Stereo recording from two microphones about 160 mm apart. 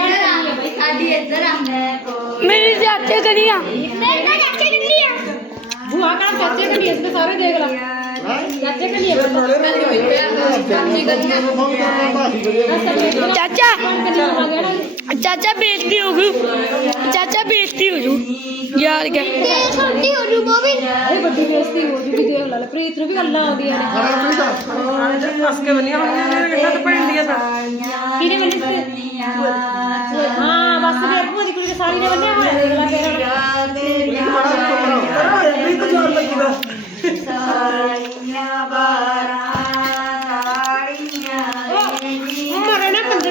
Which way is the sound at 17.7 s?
10° right (ahead or behind).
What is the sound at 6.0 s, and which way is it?
A woman's voice, 40° left (ahead or behind).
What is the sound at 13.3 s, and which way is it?
A woman's voice, 15° right (ahead or behind).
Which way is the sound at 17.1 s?
20° right (ahead or behind).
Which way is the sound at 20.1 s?
25° right (ahead or behind).